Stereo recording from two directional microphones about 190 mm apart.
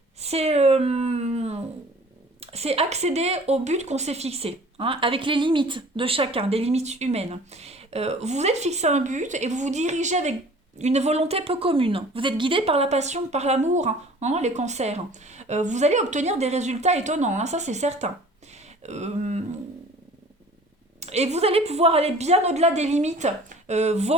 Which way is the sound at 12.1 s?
25° right (ahead or behind).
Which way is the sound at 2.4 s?
30° right (ahead or behind).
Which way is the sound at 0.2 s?
35° right (ahead or behind).